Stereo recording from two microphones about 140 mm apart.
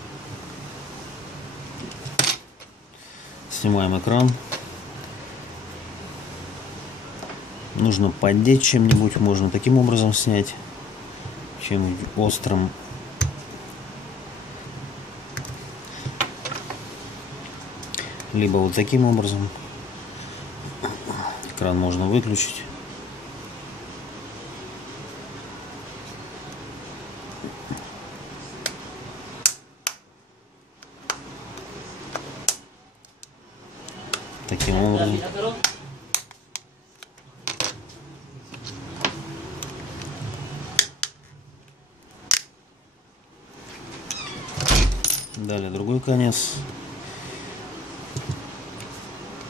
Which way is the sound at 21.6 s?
55° left (ahead or behind).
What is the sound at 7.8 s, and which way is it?
Speech, 60° left (ahead or behind).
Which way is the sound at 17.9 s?
70° left (ahead or behind).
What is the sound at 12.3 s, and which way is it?
Speech, 60° left (ahead or behind).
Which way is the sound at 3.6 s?
60° left (ahead or behind).